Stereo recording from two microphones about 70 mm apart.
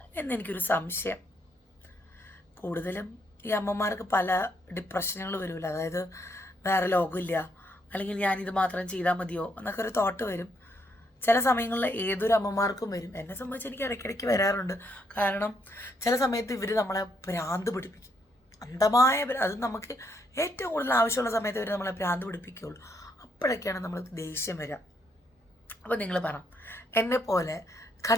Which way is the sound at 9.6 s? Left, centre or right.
Left.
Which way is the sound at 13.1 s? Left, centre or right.
Left.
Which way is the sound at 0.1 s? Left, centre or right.
Left.